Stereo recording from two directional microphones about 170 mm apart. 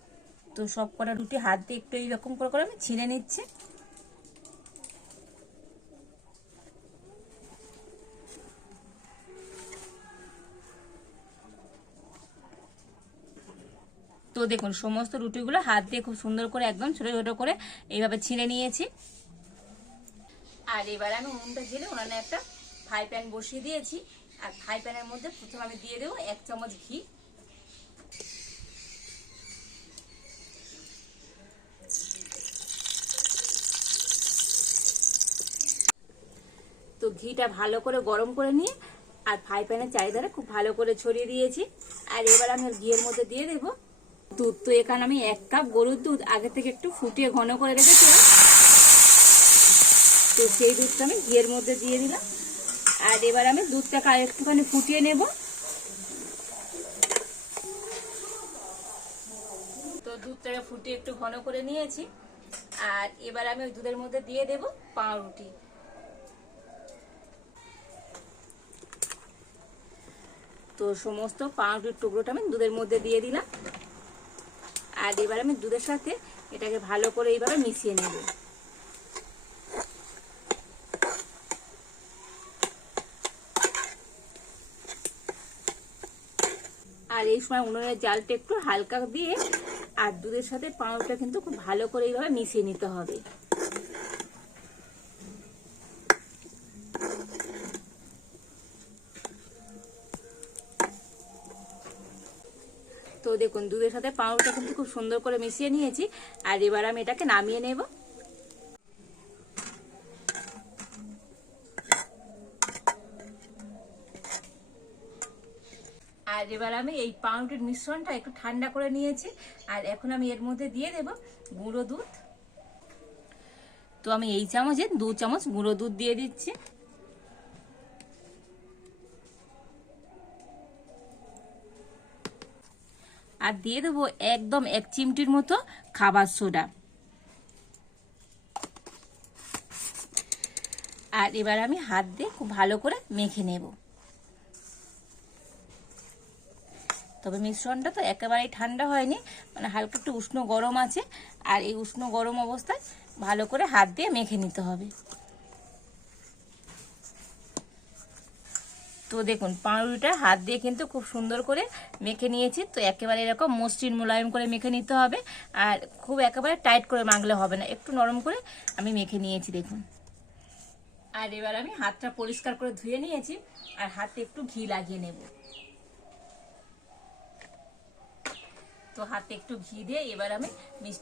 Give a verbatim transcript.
তো সব কটা রুটি হাত দিয়ে একটু এইরকম করে করে আমি ছিঁড়ে নিচ্ছি। তো দেখুন সমস্ত রুটিগুলো হাত দিয়ে খুব সুন্দর করে একদম ছোট ছোট করে এইভাবে ছিঁড়ে নিয়েছি। আর এবার আমি উনুনটা জ্বেলে উনানে একটা ফ্রাই প্যান বসিয়ে দিয়েছি। আর ফ্রাই প্যানের মধ্যে প্রথমে আমি দিয়ে দেবো এক চামচ ঘি। তো ঘিটা ভালো করে গরম করে নিয়ে আর ফ্রাই প্যানের চারিধারে খুব ভালো করে ছড়িয়ে দিয়েছি। আর এবার আমি ঘিয়ের মধ্যে দিয়ে দেবো দুধ। তো এখানে আমি এক কাপ গরুর দুধ আগে থেকে একটু ফুটিয়ে ঘন করে রেখেছিলাম, তো সেই দুধটা আমি ঘিয়ের মধ্যে দিয়ে দিলাম। আর এবার আমি দুধটাকে আর একটুখানি ফুটিয়ে নেব। তো দুধটাকে ফুটিয়ে একটু ঘন করে নিয়েছি। আর এবার আমি ওই দুধের মধ্যে দিয়ে দেব পাউরুটি। তো সমস্ত পাউরুটির টুকরোটা আমি দুধের মধ্যে দিয়ে দিলাম। আর এবার আমি দুধের সাথে এটাকে ভালো করে এইভাবে মিশিয়ে নেব। আর এই সময় উনুনের জালটা একটু হালকা দিয়ে আর দুধের সাথে পাউরুটিটা কিন্তু খুব ভালো করে এইভাবে মিশিয়ে নিতে হবে। তো দেখুন দুধের সাথে পাউরুটিটা কিন্তু খুব সুন্দর করে মিশিয়ে নিয়েছি। আর এবার আমি এটাকে নামিয়ে নেব। আর এবার আমি এই পাউরুটির মিশ্রণটা একটু ঠান্ডা করে নিয়েছি। আর এখন আমি এর মধ্যে দিয়ে দেব গুঁড়ো দুধ। তো আমি এই চামচে দু চামচ গুঁড়ো দুধ দিয়ে দিচ্ছি। আর দিয়ে দেবো একদম এক চিমটির মতো খাবার সোডা। আর এবার আমি হাত দিয়ে খুব ভালো করে মেখে নেব। তবে মিশ্রণটা তো একেবারেই ঠান্ডা হয়নি, মানে হালকা একটু উষ্ণ গরম আছে। আর এই উষ্ণ গরম অবস্থায় ভালো করে হাত দিয়ে মেখে নিতে হবে। তো দেখুন পাউরুটিটা হাত দিয়ে কিন্তু খুব সুন্দর করে মেখে নিয়েছি। তো একেবারে এরকম মসৃণ মোলায়েম করে মেখে নিতে হবে। আর খুব একেবারে টাইট করে মাখলে হবে না, একটু নরম করে আমি মেখে নিয়েছি দেখুন। আর এবার আমি হাতটা পরিষ্কার করে ধুয়ে নিয়েছি। আর হাতে একটু ঘি লাগিয়ে নেব। তো হাতে একটু ঘি দিয়ে এবার আমি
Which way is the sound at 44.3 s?
60° left (ahead or behind).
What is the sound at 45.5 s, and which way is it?
Speech, 60° left (ahead or behind).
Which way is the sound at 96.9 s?
20° right (ahead or behind).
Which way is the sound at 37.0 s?
15° left (ahead or behind).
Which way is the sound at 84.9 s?
20° right (ahead or behind).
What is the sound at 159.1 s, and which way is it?
Speech, 5° left (ahead or behind).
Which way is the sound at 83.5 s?
20° right (ahead or behind).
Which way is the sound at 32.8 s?
5° right (ahead or behind).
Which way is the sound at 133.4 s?
10° right (ahead or behind).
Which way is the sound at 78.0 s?
15° right (ahead or behind).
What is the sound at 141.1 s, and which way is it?
A woman's voice, centre (ahead or behind).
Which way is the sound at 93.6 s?
15° right (ahead or behind).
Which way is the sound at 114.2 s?
35° right (ahead or behind).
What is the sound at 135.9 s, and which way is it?
A woman's voice, centre (ahead or behind).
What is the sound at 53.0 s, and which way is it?
Speech, 45° left (ahead or behind).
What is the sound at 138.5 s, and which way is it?
Computer keyboard, 10° left (ahead or behind).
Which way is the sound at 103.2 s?
15° left (ahead or behind).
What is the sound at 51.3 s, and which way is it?
Speech, 50° left (ahead or behind).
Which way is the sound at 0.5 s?
15° right (ahead or behind).